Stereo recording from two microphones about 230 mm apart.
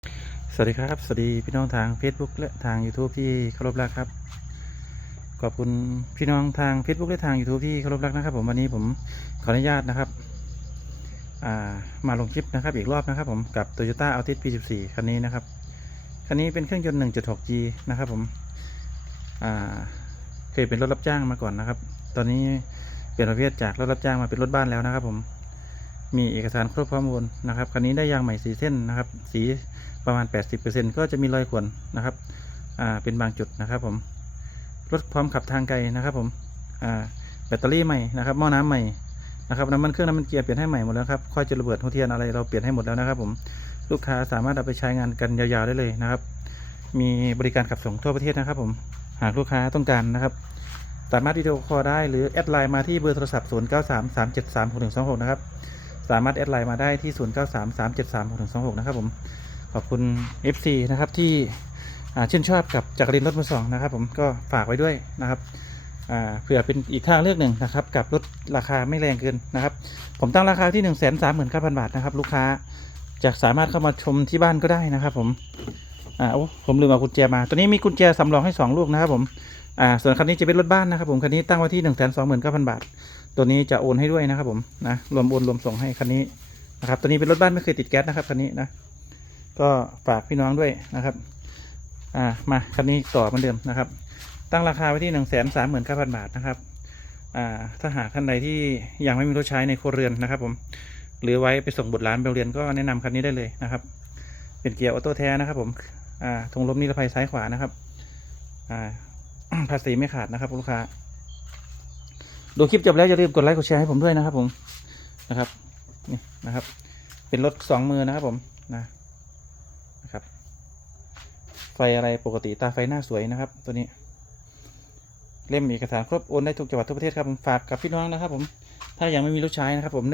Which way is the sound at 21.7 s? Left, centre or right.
Centre.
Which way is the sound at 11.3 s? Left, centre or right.
Centre.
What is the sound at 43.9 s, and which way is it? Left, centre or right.
Speech, centre.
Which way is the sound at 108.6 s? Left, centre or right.
Centre.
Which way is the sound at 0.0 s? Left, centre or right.
Centre.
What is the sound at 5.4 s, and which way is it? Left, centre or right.
Speech, centre.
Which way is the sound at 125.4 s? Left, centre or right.
Centre.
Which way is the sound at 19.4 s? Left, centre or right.
Centre.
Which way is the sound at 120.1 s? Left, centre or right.
Centre.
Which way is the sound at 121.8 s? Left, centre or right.
Centre.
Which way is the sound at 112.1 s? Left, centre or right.
Centre.